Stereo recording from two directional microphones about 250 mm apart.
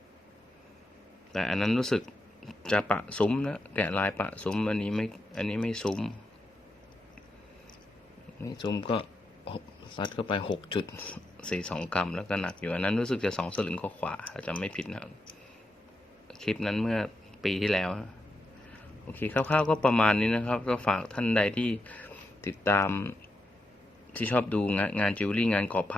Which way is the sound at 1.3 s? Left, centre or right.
Centre.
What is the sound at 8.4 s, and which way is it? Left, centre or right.
Speech, centre.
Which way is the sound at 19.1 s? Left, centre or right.
Centre.